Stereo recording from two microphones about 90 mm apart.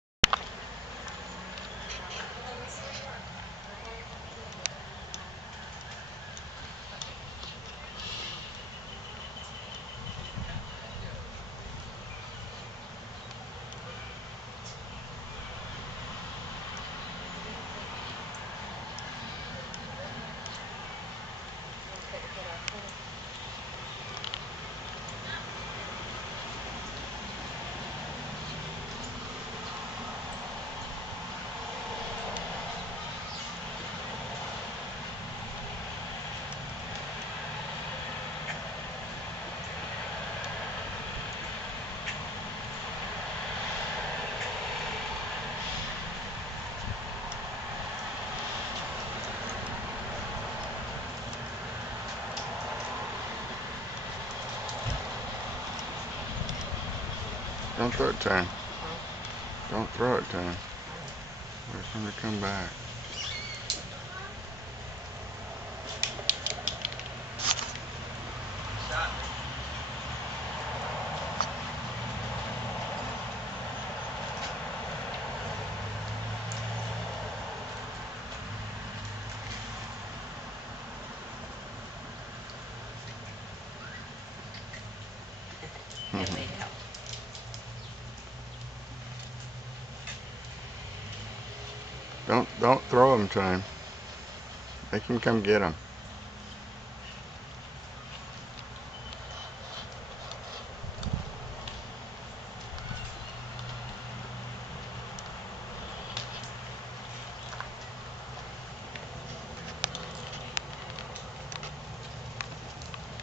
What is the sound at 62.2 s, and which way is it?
Speech, 25° right (ahead or behind).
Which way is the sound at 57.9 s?
20° right (ahead or behind).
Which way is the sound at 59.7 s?
15° right (ahead or behind).